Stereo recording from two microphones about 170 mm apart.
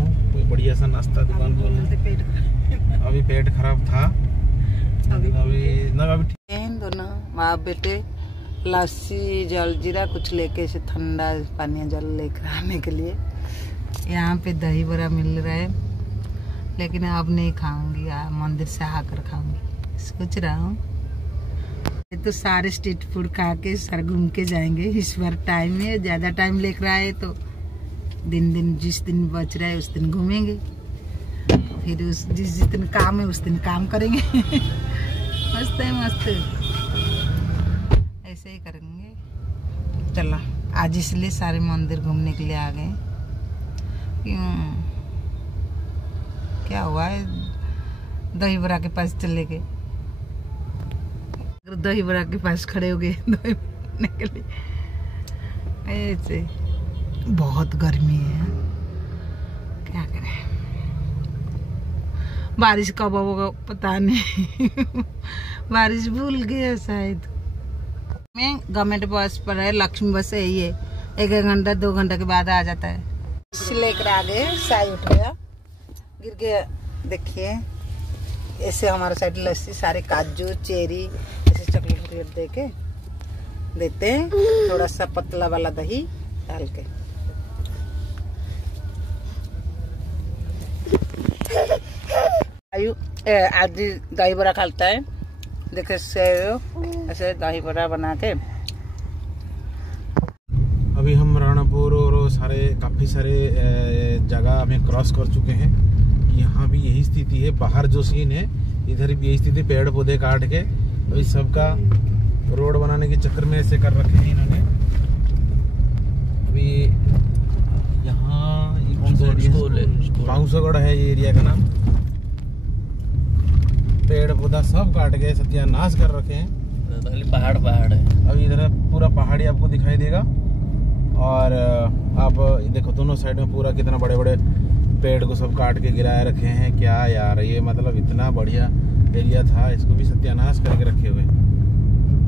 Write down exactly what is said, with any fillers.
कोई बढ़िया सा नाश्ता दुकान बोला। अभी पेट खराब था अभी ना अभी दोनों माँ बेटे लस्सी जलजीरा कुछ लेके से ठंडा पानी जल लेकर आने के लिए। यहाँ पे दही बड़ा मिल रहा है लेकिन अब नहीं खाऊंगी, मंदिर से आकर खाऊंगी सोच रहा हूँ। तो सारे स्ट्रीट फूड खा के सर घूम के जाएंगे इस बार। टाइम है ज़्यादा टाइम लेकर आए तो दिन दिन जिस दिन बच रहा है उस दिन घूमेंगे, फिर उस जिस जिस दिन काम है उस दिन काम करेंगे। मस्त है मस्त, ऐसे ही करेंगे। चला आज इसलिए सारे मंदिर घूमने के लिए आ गए। क्यों क्या हुआ है, दही बड़ा के पास चले गए। दही बड़ा के पास खड़े हो गए दही बनाने के लिए। ऐसे बहुत गर्मी है, क्या करें, बारिश कब होगा पता नहीं। बारिश भूल गए शायद। मैं गवर्नमेंट बस पर है, लक्ष्मी बस है ये, एक एक घंटा दो घंटा के बाद आ जाता है। लेकर आ गए, साई उठ गया गिर गया। देखिए ऐसे हमारे साइड लस्सी सारे काजू चेरी ऐसे चॉकलेट दे के देते हैं, थोड़ा सा पतला वाला दही डाल के। आयु आज दही बड़ा खाता है, देखे ऐसे दही बड़ा बना के। अभी हम राणापुर और सारे काफी सारे जगह में क्रॉस कर चुके हैं। यहाँ भी यही स्थिति है, बाहर जो सीन है इधर भी यही स्थिति, पेड़ पौधे काट के तो इस सबका रोड बनाने के चक्कर में ऐसे कर रखे हैं इन्होंने। अभी यहाँ बाउंसगढ़ है ये एरिया का नाम, पेड़ पौधा सब काट के सत्यानाश कर रखे हैं। पहाड़ पहाड़ है, अभी इधर पूरा पहाड़ी आपको दिखाई देगा। और आप देखो दोनों साइड में पूरा कितना बड़े बड़े पेड़ को सब काट के गिराए रखे हैं। क्या यार, ये मतलब इतना बढ़िया एरिया था, इसको भी सत्यानाश करके रखे हुए।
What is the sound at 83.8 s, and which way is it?
Speech, 15° left (ahead or behind).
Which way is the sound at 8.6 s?
30° left (ahead or behind).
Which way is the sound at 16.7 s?
Centre (ahead or behind).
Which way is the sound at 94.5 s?
30° left (ahead or behind).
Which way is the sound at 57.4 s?
Centre (ahead or behind).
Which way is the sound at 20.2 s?
Centre (ahead or behind).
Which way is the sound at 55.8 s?
5° left (ahead or behind).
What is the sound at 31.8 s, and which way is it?
Speech, 10° left (ahead or behind).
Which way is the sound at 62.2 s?
Centre (ahead or behind).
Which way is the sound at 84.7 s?
15° left (ahead or behind).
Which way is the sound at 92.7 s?
20° left (ahead or behind).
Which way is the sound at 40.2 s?
5° left (ahead or behind).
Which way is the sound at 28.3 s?
5° left (ahead or behind).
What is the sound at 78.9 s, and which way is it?
Speech, 15° left (ahead or behind).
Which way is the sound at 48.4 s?
Centre (ahead or behind).